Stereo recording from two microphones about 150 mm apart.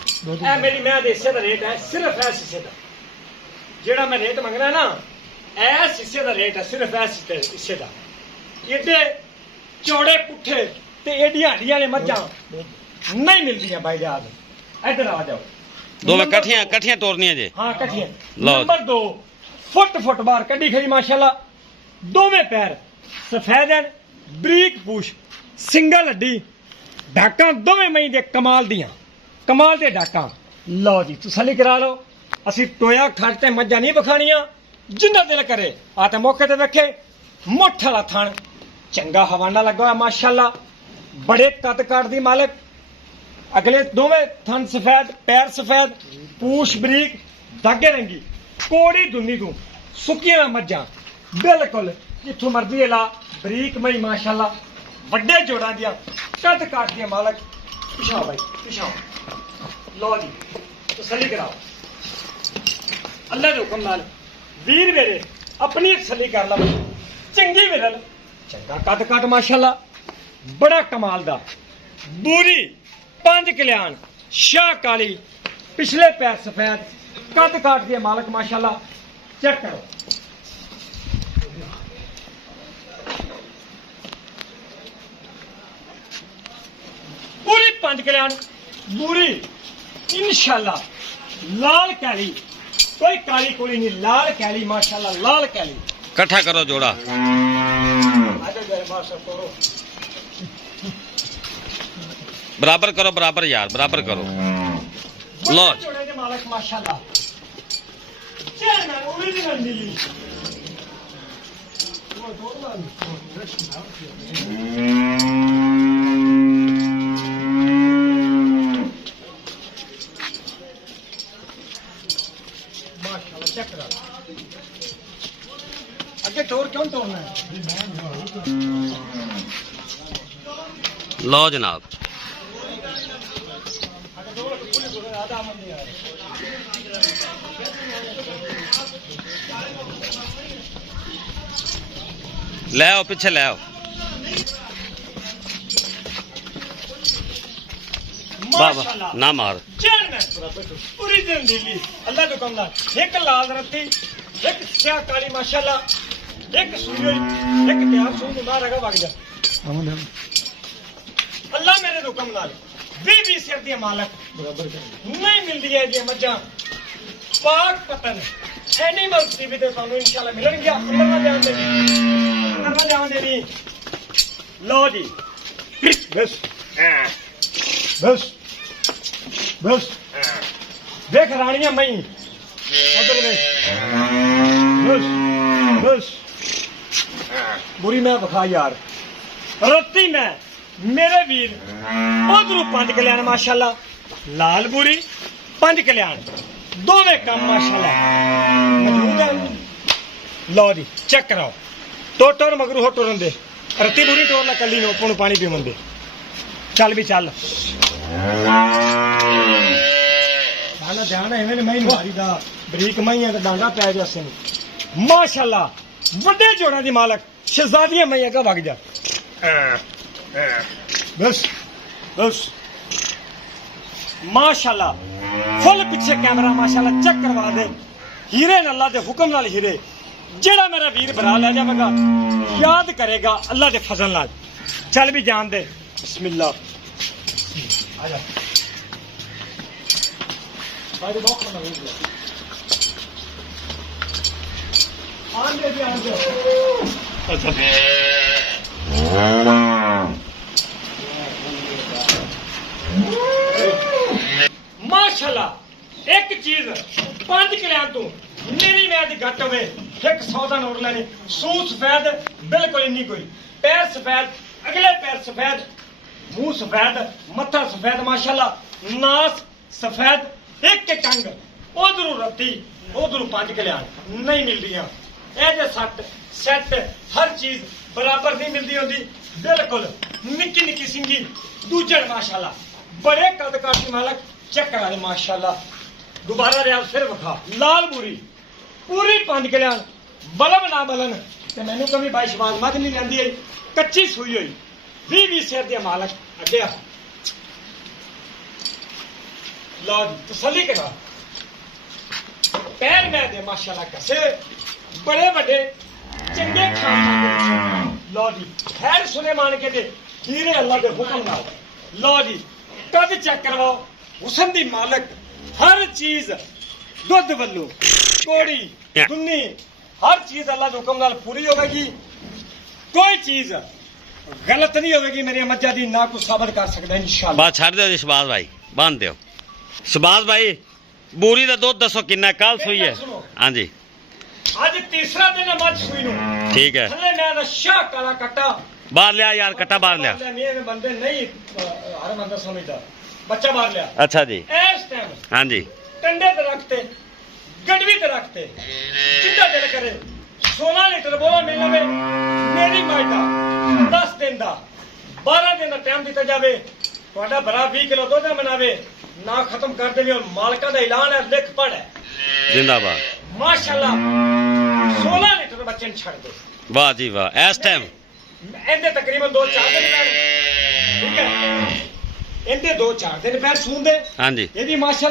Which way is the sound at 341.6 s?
75° left (ahead or behind).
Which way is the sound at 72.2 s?
70° left (ahead or behind).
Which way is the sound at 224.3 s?
45° left (ahead or behind).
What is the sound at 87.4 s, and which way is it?
Speech, 5° left (ahead or behind).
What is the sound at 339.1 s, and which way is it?
A man's voice, 15° left (ahead or behind).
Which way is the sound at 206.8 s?
75° left (ahead or behind).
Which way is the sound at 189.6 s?
25° left (ahead or behind).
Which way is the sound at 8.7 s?
Centre (ahead or behind).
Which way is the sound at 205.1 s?
55° left (ahead or behind).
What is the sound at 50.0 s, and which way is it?
Speech, 40° right (ahead or behind).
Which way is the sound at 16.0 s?
Centre (ahead or behind).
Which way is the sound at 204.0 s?
35° left (ahead or behind).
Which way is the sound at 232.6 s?
40° left (ahead or behind).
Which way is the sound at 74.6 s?
40° left (ahead or behind).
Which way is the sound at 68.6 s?
45° right (ahead or behind).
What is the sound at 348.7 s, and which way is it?
Livestock, 90° left.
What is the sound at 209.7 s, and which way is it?
Music, 35° right (ahead or behind).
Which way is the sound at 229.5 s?
30° left (ahead or behind).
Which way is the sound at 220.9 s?
70° left (ahead or behind).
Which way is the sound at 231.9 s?
40° right (ahead or behind).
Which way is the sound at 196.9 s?
90° left.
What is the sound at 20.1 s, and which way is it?
A man's voice, 35° right (ahead or behind).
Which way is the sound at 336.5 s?
5° right (ahead or behind).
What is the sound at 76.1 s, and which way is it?
Speech, 30° right (ahead or behind).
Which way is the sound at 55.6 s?
Centre (ahead or behind).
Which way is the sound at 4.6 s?
10° right (ahead or behind).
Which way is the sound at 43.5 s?
40° right (ahead or behind).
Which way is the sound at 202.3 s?
55° left (ahead or behind).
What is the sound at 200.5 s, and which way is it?
Speech, 60° left (ahead or behind).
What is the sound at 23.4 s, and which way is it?
A man's voice, 55° right (ahead or behind).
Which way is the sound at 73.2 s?
80° left.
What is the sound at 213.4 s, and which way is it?
Speech, 30° left (ahead or behind).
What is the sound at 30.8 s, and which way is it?
A man's voice, 25° right (ahead or behind).